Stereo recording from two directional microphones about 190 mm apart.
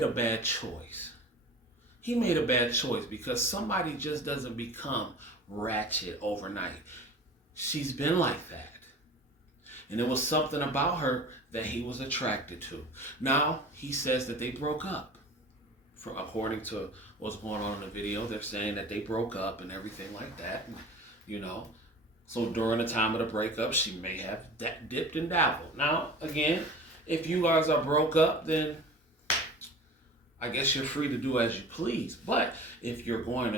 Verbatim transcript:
a bad choice. He made a bad choice because somebody just doesn't become ratchet overnight. She's been like that. And it was something about her that he was attracted to. Now, he says that they broke up. For, according to what's going on in the video, they're saying that they broke up and everything like that. And, you know, so during the time of the breakup, she may have that dipped and dabbled. Now, again, if you guys are broke up, then I guess you're free to do as you please. But if you're going to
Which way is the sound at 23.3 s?
10° left (ahead or behind).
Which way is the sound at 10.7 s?
10° left (ahead or behind).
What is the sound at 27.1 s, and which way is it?
Speech, 10° left (ahead or behind).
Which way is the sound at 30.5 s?
10° left (ahead or behind).